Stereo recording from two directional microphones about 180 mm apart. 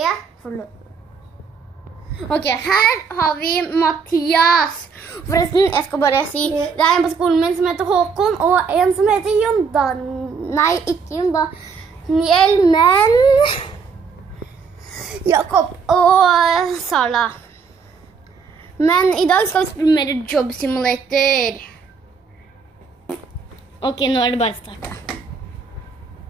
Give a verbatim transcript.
Ok, her har vi Mathias. Forresten, jeg skal bare si, det er en på skolen min som heter Håkon, og en som heter Jonda. Nei, ikke Jonda. Daniel, men Jakob og Sala. Men i dag skal vi spille mer Job Simulator. Ok, nå er det bare å starte.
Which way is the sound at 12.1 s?
Centre (ahead or behind).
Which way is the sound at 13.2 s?
20° left (ahead or behind).